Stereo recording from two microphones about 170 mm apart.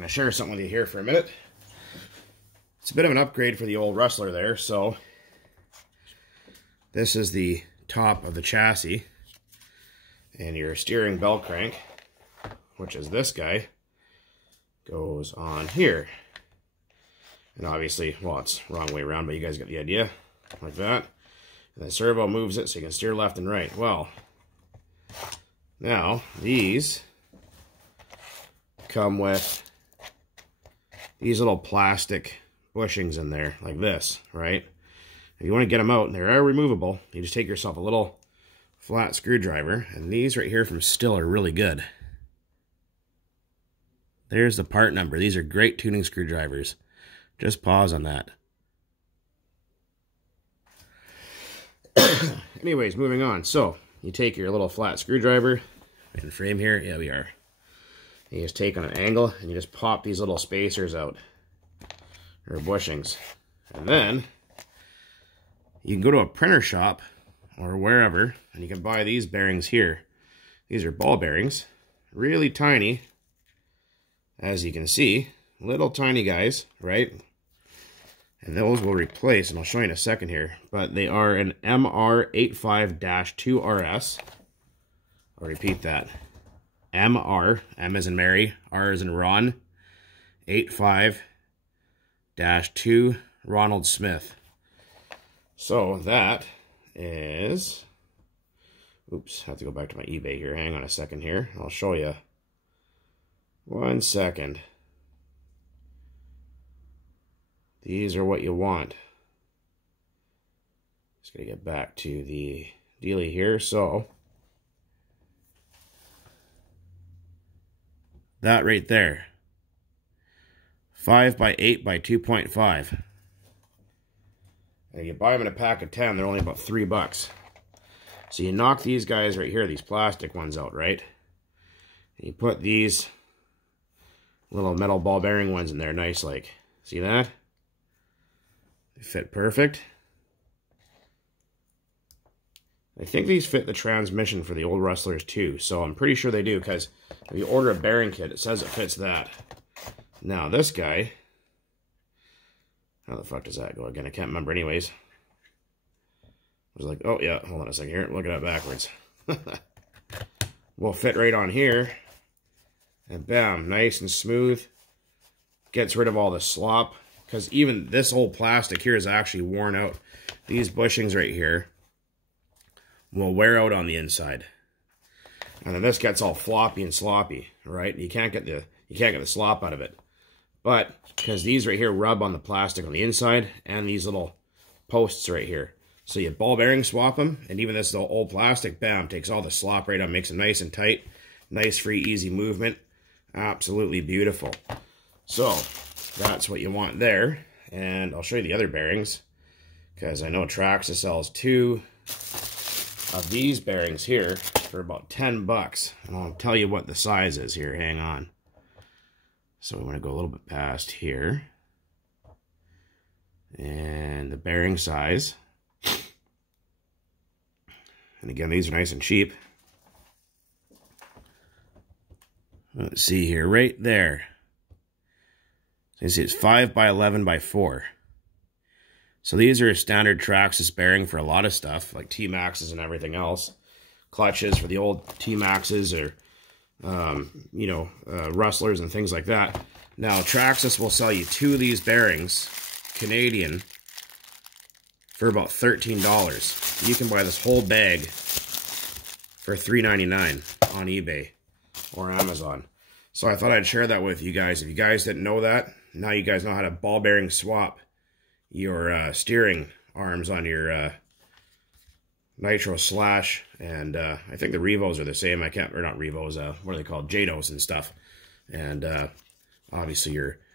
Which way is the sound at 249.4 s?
80° right.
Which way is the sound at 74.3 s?
45° right (ahead or behind).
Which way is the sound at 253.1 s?
60° right (ahead or behind).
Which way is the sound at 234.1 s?
55° right (ahead or behind).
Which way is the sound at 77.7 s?
55° right (ahead or behind).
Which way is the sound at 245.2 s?
70° right (ahead or behind).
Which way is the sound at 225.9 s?
60° right (ahead or behind).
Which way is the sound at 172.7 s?
75° right (ahead or behind).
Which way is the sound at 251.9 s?
40° right (ahead or behind).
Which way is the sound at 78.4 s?
55° right (ahead or behind).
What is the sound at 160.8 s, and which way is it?
Speech, 45° right (ahead or behind).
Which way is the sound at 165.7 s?
45° right (ahead or behind).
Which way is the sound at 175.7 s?
45° right (ahead or behind).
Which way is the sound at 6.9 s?
65° right (ahead or behind).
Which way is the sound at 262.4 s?
60° right (ahead or behind).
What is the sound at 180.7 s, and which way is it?
Speech, 40° right (ahead or behind).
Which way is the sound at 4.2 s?
35° right (ahead or behind).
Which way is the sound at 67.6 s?
65° right (ahead or behind).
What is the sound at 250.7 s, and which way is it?
Speech, 70° right (ahead or behind).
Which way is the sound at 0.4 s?
55° right (ahead or behind).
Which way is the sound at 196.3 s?
50° right (ahead or behind).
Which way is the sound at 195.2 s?
35° right (ahead or behind).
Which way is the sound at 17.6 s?
45° right (ahead or behind).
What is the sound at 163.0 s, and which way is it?
Speech, 45° right (ahead or behind).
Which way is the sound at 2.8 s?
60° right (ahead or behind).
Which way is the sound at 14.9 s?
45° right (ahead or behind).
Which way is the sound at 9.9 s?
65° right (ahead or behind).